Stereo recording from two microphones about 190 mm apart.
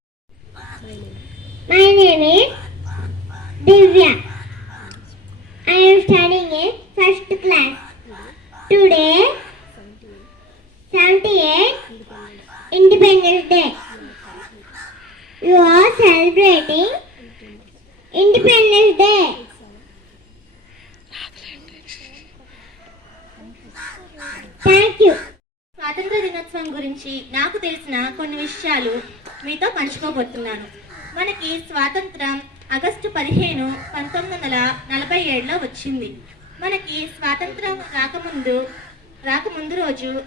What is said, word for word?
My name is Divya. I am studying in first class. Today, seventy-eighth Independence Day. You are celebrating Independence Day. Thank you. స్వాతంత్ర దినోత్సవం గురించి నాకు తెలిసిన కొన్ని విషయాలు మీతో పంచుకోబోతున్నాను. మనకి స్వాతంత్రం ఆగస్టు పదిహేను పంతొమ్మిది వందల నలభై ఏడులో వచ్చింది. మనకి స్వాతంత్రం రాకముందు రాకముందు రోజు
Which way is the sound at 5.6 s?
60° right (ahead or behind).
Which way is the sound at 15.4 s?
55° right (ahead or behind).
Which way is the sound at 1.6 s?
60° right (ahead or behind).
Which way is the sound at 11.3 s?
40° right (ahead or behind).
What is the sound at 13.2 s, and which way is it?
A woman's voice, 55° right (ahead or behind).